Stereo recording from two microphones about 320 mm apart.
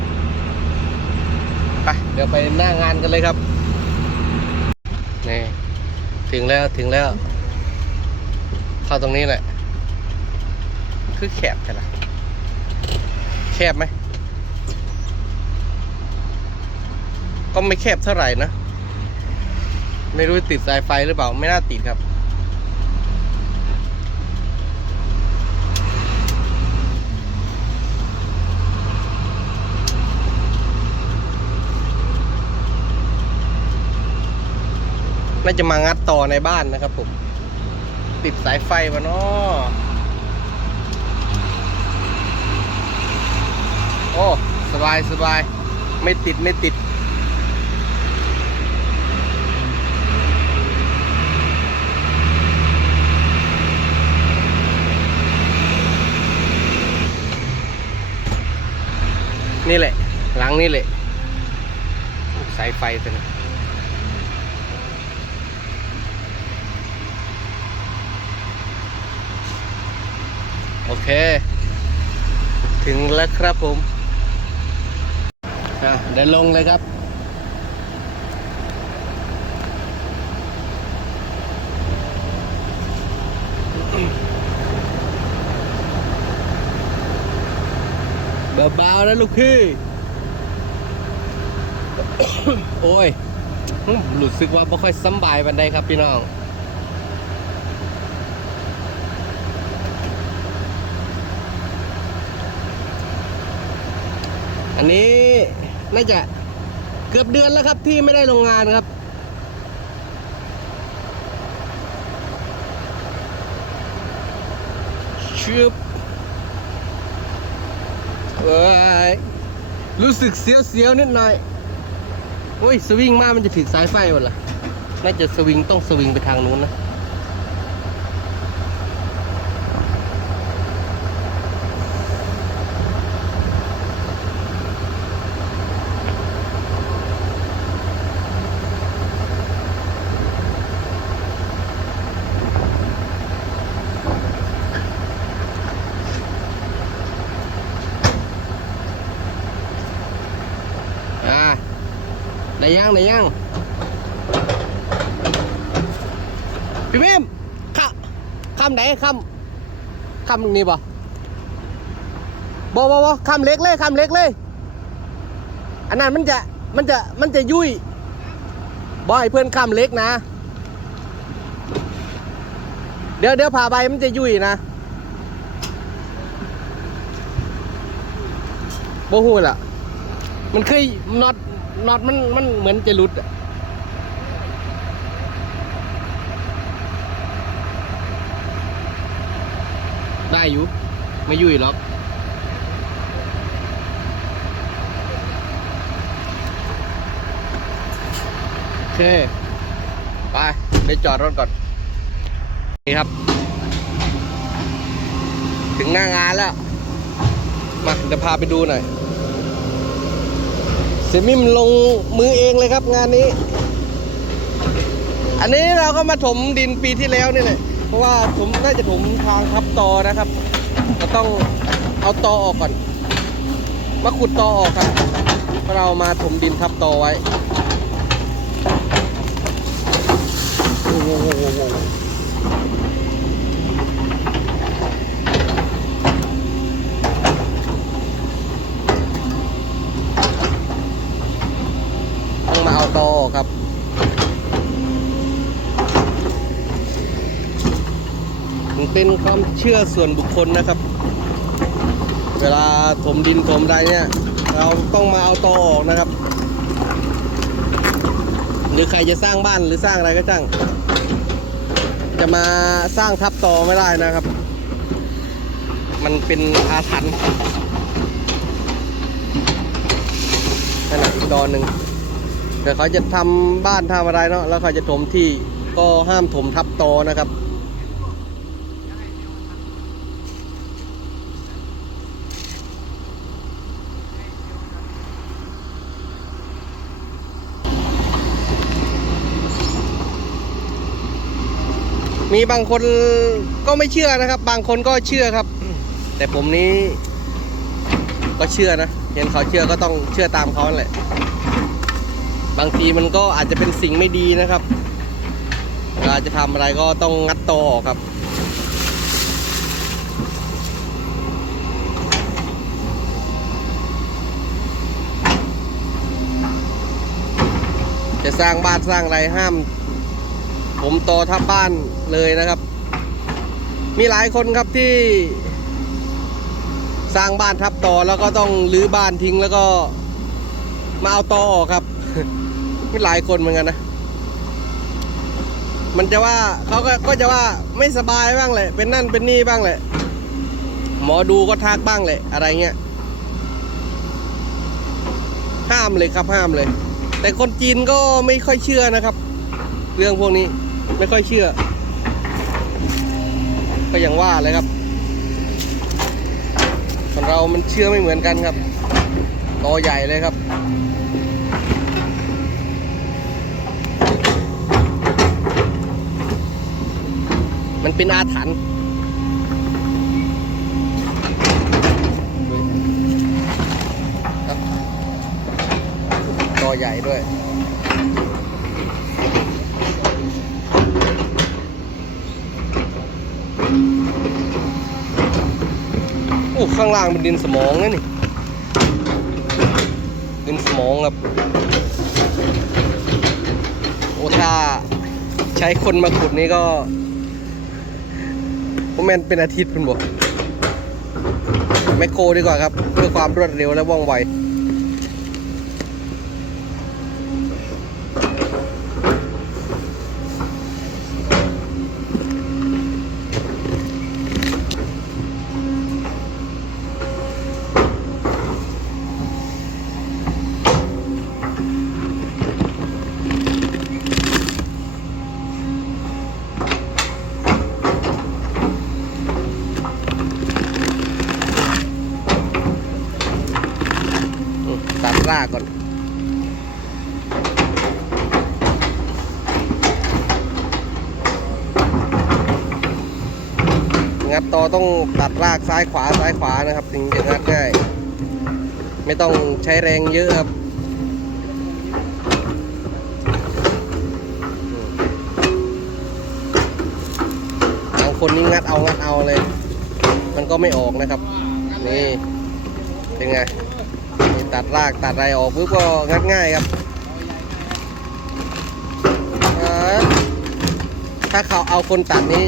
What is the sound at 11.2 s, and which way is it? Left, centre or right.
Speech, centre.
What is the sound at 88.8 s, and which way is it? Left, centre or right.
A man's voice, right.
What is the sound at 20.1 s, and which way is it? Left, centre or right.
Speech, centre.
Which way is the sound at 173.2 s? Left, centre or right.
Centre.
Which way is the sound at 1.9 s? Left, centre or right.
Centre.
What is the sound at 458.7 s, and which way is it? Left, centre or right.
Speech, centre.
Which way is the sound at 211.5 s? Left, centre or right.
Centre.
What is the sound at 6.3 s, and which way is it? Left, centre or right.
Speech, centre.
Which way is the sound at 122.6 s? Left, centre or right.
Right.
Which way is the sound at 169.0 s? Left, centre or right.
Centre.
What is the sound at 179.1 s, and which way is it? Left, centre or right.
Speech, centre.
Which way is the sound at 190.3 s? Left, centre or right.
Centre.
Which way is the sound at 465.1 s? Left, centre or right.
Centre.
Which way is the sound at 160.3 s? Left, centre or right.
Centre.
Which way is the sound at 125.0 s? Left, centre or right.
Right.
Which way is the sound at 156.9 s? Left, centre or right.
Right.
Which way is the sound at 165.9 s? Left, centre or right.
Centre.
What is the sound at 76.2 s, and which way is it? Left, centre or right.
A man's voice, right.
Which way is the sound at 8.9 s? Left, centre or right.
Centre.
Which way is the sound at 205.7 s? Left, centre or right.
Centre.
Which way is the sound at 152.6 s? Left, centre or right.
Right.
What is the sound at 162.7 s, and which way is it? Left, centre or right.
Speech, centre.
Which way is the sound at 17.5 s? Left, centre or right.
Centre.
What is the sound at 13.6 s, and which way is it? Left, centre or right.
Speech, centre.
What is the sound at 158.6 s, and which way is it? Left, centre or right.
A woman's voice, centre.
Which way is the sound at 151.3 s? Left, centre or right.
Right.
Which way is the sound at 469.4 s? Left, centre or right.
Centre.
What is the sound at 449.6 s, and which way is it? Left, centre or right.
Speech, centre.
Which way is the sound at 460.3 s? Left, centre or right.
Centre.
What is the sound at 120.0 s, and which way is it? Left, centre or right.
Speech, right.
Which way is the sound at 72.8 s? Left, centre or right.
Centre.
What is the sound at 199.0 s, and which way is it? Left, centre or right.
Speech, right.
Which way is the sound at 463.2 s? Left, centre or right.
Centre.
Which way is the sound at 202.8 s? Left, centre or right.
Centre.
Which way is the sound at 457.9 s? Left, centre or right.
Centre.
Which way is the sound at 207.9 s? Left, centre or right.
Centre.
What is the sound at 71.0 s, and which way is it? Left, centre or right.
Vehicle, centre.